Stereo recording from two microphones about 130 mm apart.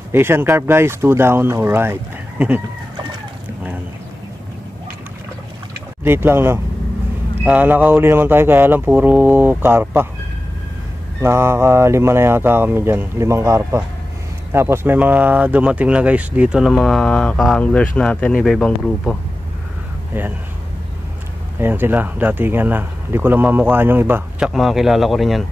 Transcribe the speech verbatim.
Asian carp guys, two down. Alright. Date lang no. Uh, nakahuli naman tayo, kaya lang puro karpa. Nakakalima na yata kami dyan, limang karpa. Tapos may mga dumating na guys dito ng mga ka-anglers natin, iba-ibang grupo. Ayan. Ayan sila, datingan na. Hindi ko lang mamukhaan yung iba. Tsak, mga kilala ko rin yan.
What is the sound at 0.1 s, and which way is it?
Speech, 20° right (ahead or behind).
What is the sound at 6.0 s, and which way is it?
Speech, 15° right (ahead or behind).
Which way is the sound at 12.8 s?
20° right (ahead or behind).